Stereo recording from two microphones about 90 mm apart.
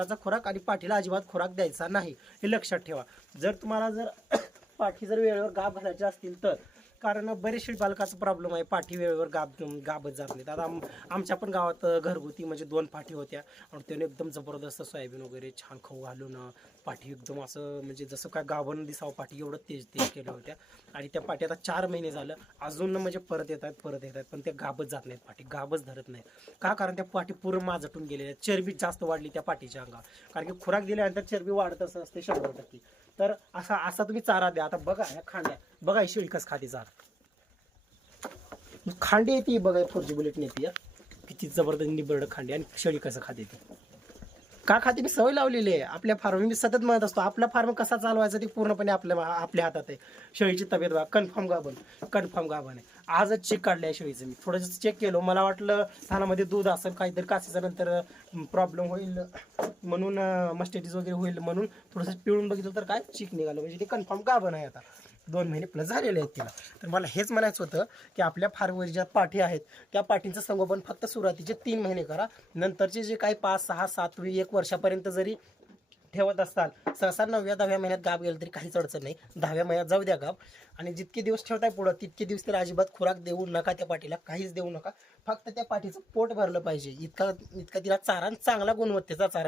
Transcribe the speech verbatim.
खुराक आणि पाठीला अजिबात खुराक द्यायचा नाही, हे लक्षात ठेवा. जर तुम्हाला जर पाठी जर वेळेवर गाभ घालायचे असतील तर, कारण बरेचसे पालकाचा प्रॉब्लेम आहे, पाठी वेळेवर गाभ गाभच जात नाहीत. आता आमच्या पण गावात घरगुती म्हणजे दोन पाठी होत्या आणि त्याने एकदम जबरदस्त सोयाबीन वगैरे छान खाऊ घालून पाठी एकदम असं म्हणजे जसं काय गाभण दिसावं पाठी एवढं तेज तेज केल्या होत्या. आणि त्या पाठी आता चार महिने झालं अजून म्हणजे परत येत आहेत परत येत आहेत पण त्या गाभच जात नाहीत, पाठी गाभच धरत नाहीत. का? कारण त्या पाठी पूर्ण माजटून गेलेल्या, चरबी जास्त वाढली त्या पाठीच्या अंगावर, कारण की खुराक दिल्यानंतर चरबी वाढत असं असते शंभर टक्के. तर असा असा तुम्ही चारा द्या. आता बघा ह्या खांड्या बघा, शेळी कसं खाते चारा, खांडी येते बघा, फोर जी बुलेट नेते किती जबरदस्त निबरड खांडी, आणि शेळी कसं खाते ती का खाते मी सवय लावलेली आहे. आपल्या फार्म मी सतत म्हणत असतो आपला फार्म कसा चालवायचा ते पूर्णपणे आपल्या आपल्या हातात आहे. शेळीची तब्येत बघा, कन्फर्म गाभण कन्फर्म गाभण आहे. आजच चेक काढलं आहे शेळीचं मी, थोडंसं चेक केलं, मला वाटलं थानामध्ये दूध असेल काहीतरी कासेच्या नंतर प्रॉब्लेम होईल म्हणून मस्टेटीज वगैरे होईल म्हणून थोडंसं पिळून बघितलं तर काय चीक निघालं, म्हणजे ते कन्फर्म गाभण आहे. आता दोन महिने प्लस झालेले आहेत तिला. तर मला हेच म्हणायचं होतं की आपल्या फार्मवर ज्या पाठी आहेत त्या पाठींचं संगोपन फक्त सुरुवातीचे तीन महिने करा, नंतरचे जे काही पाच सहा सात एक वर्षापर्यंत जरी ठेवत असताल, सहसा नवव्या दहाव्या महिन्यात गाभ गेलं तरी काहीच अडचण नाही, दहाव्या महिन्यात जाऊ द्या गाभ. आणि जितके दिवस ठेवताय पुढं तितके दिवस तर अजिबात खुराक देऊ नका त्या पाठीला, काहीच देऊ नका, फक्त त्या पाठीचं पोट भरलं पाहिजे इतका इतका तिला चारा, चांगला गुणवत्तेचा चारा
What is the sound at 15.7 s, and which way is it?
Speech, 15° right (ahead or behind).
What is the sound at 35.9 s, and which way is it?
Speech, 40° right (ahead or behind).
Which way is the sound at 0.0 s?
5° right (ahead or behind).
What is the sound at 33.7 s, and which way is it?
A woman's voice, 15° right (ahead or behind).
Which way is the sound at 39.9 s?
Centre (ahead or behind).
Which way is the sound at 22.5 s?
Centre (ahead or behind).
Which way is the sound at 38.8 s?
30° right (ahead or behind).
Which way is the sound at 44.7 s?
10° right (ahead or behind).